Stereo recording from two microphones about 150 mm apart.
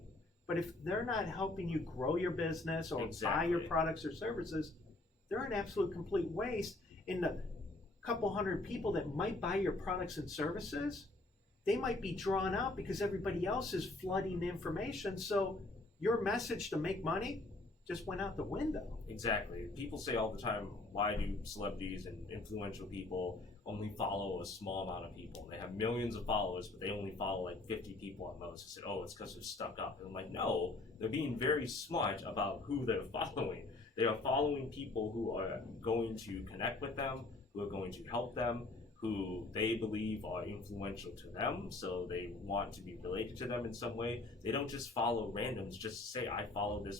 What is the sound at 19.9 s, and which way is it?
Speech, 25° left (ahead or behind).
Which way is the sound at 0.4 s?
Centre (ahead or behind).